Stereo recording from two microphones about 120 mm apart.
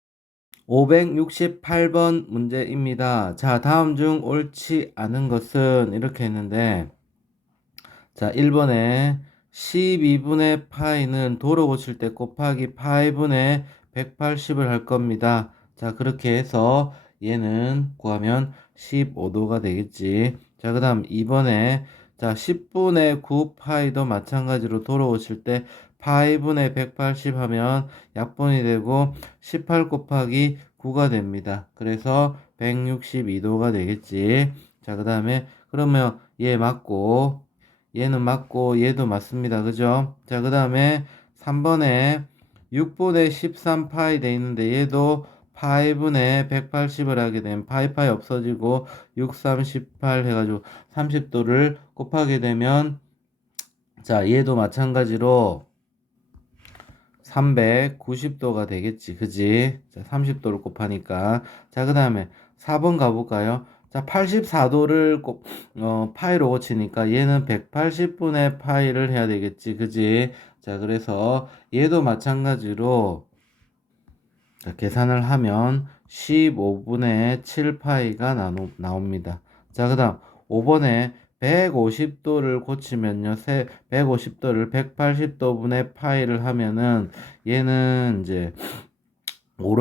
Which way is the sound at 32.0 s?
30° left (ahead or behind).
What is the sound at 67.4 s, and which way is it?
Speech, 25° left (ahead or behind).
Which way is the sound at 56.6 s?
25° left (ahead or behind).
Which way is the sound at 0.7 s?
25° left (ahead or behind).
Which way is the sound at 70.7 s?
65° left (ahead or behind).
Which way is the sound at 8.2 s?
25° left (ahead or behind).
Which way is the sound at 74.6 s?
20° left (ahead or behind).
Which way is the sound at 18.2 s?
30° left (ahead or behind).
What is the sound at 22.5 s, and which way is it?
Speech, 25° left (ahead or behind).